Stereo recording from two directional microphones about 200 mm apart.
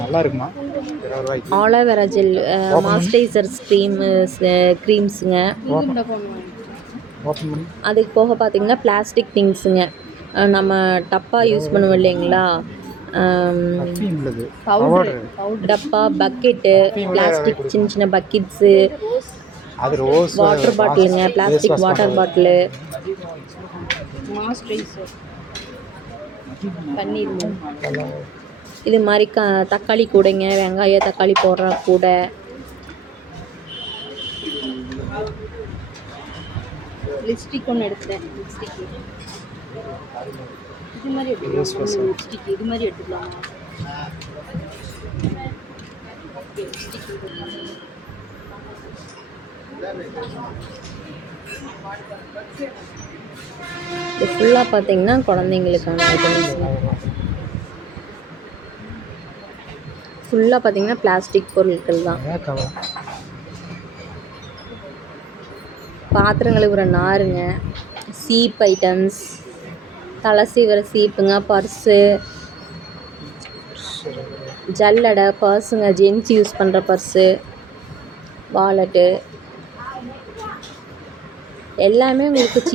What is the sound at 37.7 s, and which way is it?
Speech, 20° left (ahead or behind).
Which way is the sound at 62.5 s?
15° left (ahead or behind).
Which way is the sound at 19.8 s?
20° left (ahead or behind).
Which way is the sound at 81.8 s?
20° right (ahead or behind).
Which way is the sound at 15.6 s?
30° right (ahead or behind).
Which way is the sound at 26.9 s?
25° left (ahead or behind).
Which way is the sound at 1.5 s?
30° right (ahead or behind).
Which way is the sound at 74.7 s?
20° right (ahead or behind).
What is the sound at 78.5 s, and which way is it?
Speech, 20° right (ahead or behind).